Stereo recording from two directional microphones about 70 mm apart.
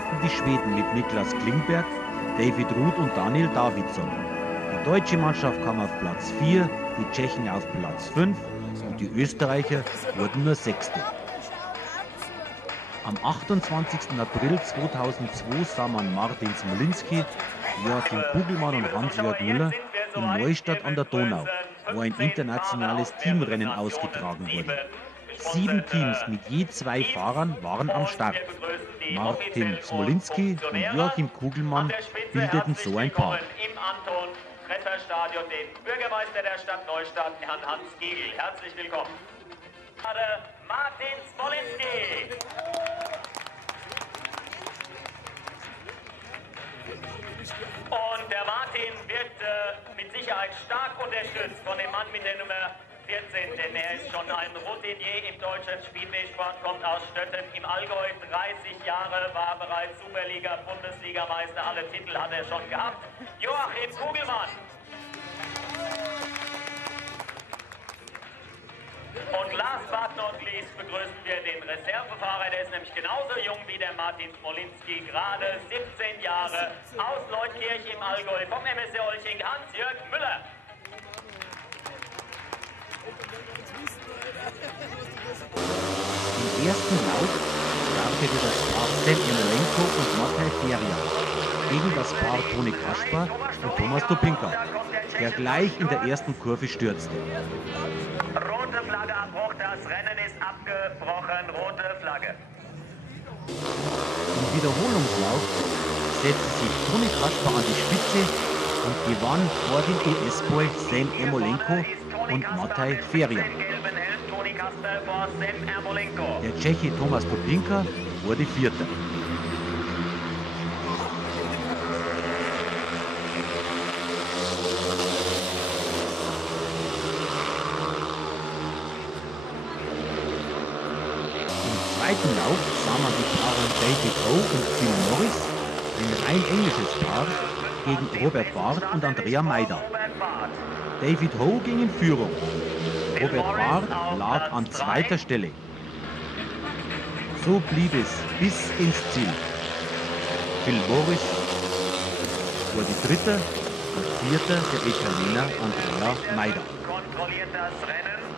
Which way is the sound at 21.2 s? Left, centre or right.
Left.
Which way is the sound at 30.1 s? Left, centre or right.
Centre.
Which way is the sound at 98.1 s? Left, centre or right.
Right.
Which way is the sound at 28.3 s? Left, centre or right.
Left.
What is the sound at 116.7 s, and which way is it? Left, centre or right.
Speech, centre.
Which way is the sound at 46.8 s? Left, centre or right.
Left.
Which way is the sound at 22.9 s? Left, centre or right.
Centre.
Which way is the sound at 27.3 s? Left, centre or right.
Centre.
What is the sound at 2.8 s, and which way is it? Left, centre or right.
Speech, centre.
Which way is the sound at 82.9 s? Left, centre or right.
Left.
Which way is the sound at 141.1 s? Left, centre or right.
Centre.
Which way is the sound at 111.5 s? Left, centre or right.
Right.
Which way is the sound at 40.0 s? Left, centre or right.
Left.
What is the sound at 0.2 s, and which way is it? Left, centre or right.
Speech, centre.